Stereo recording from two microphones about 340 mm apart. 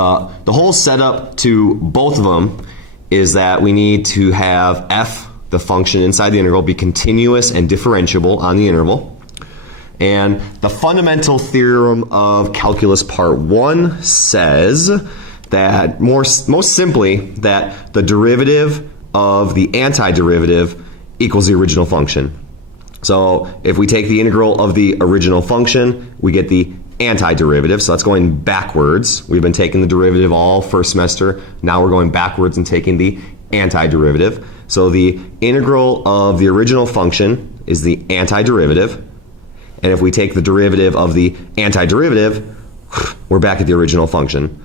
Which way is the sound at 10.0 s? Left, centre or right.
Left.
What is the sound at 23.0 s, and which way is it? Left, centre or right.
Speech, left.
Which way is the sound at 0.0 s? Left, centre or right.
Left.